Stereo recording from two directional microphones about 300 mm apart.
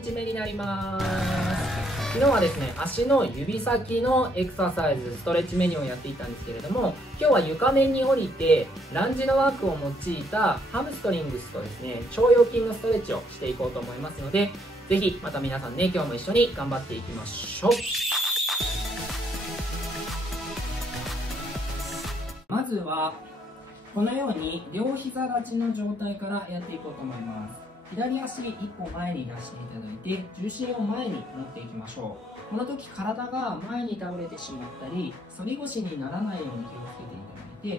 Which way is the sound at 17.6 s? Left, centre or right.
Centre.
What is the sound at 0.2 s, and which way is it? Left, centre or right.
Speech, centre.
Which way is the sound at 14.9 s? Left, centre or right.
Centre.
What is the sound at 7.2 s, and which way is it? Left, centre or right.
Speech, centre.